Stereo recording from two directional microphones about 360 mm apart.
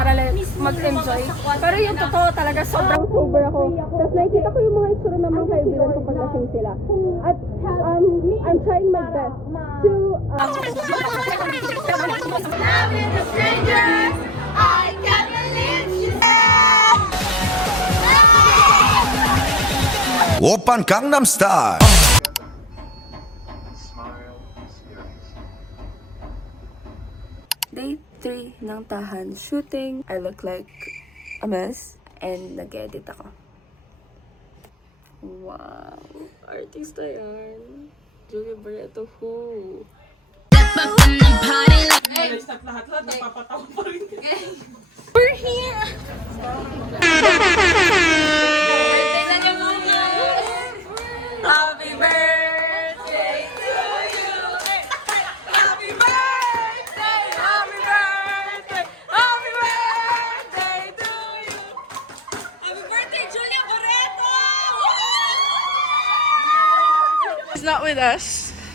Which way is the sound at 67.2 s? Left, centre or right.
Centre.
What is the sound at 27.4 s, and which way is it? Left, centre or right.
Speech, centre.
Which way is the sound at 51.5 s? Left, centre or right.
Centre.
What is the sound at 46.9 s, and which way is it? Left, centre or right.
Air horn, centre.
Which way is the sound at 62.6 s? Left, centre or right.
Centre.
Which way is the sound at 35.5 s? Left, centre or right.
Centre.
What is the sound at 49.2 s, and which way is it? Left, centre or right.
Music, centre.